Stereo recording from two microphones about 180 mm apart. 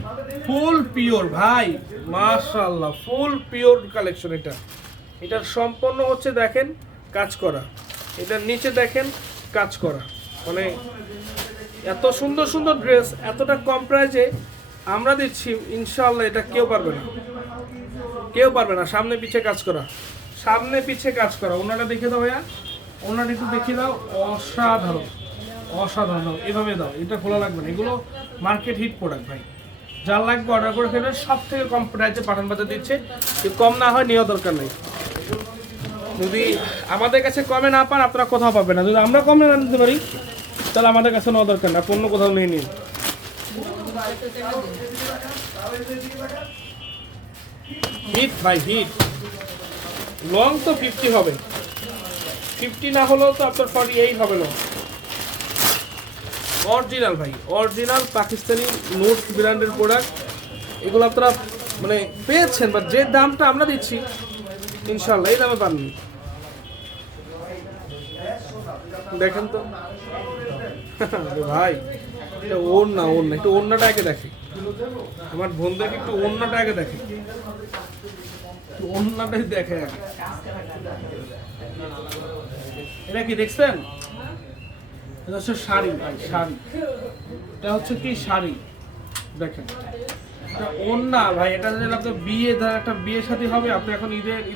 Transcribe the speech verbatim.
ফুল pure ভাই, মাশাআল্লাহ ফুল pure collection. এটা এটার সম্পূর্ণ হচ্ছে দেখেন কাজ করা, এটার নিচে দেখেন কাজ করা, মানে এত সুন্দর সুন্দর ড্রেস এতটা কম প্রাইসে আমরা দিচ্ছি ইনশাআল্লাহ, এটা কেউ পারবে না, কেউ পারবে না। সামনে পিছে কাজ করা, সামনে পিছে কাজ করা। ওনাটা দেখে দাও ভাইয়া, ওনাটা একটু দেখিয়ে দাও, অসাধারণ অসাধারণ। এভাবে দাও, এটা খোলা লাগবে না, এগুলো মার্কেট হিট প্রোডাক্ট ভাই, যার লাগবে অর্ডার করে খেলে। সব থেকে কম প্রাইসে পাঠান বাজার দিচ্ছে, কম না হয় নেওয়া দরকার নেই। যদি আমাদের কাছে কমে না পান আপনারা কোথাও পাবেন না, যদি আমরা কমে না দিতে পারি তাহলে আমাদের কাছে নেওয়া দরকার না, পণ্য কোথাও নিয়ে নিন। হিট ভাই হিট, লং তো ফিফটি হবে, ফিফটি না হলেও তো আপনার ফর্টি এইট হবে লং। অরিজিনাল ভাই, অরিজিনাল পাকিস্তানি নোট ব্র্যান্ডের প্রোডাক্ট, এগুলো আপনারা মানে পেয়েছেন, বা যে দামটা আমরা দিচ্ছি ইনশাল্লাহ এই দামে পাননি। দেখেন তো ভাই, এটা ওর না ওর না, একটু ওড়নাটা আগে দেখে, আমার বোনদেরকে একটু ওড়নাটা আগে দেখে, ওড়নাটাই দেখে আগে। এটা কি দেখছেন? এটা হচ্ছে শাড়ি ভাই, শাড়ি, এটা হচ্ছে কি শাড়ি দেখেন, এটা ওড়না ভাই। এটা যদি আপনার বিয়ে, ধর একটা বিয়ে শাদী হবে, আপনি এখন ঈদের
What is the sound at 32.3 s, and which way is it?
Speech, centre (ahead or behind).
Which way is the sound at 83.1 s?
Centre (ahead or behind).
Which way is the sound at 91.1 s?
10° left (ahead or behind).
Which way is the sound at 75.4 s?
5° left (ahead or behind).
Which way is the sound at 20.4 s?
10° left (ahead or behind).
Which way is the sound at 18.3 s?
10° right (ahead or behind).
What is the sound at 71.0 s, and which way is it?
Speech, 15° right (ahead or behind).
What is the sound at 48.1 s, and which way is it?
Speech, 25° right (ahead or behind).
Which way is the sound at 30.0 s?
Centre (ahead or behind).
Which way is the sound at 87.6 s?
5° left (ahead or behind).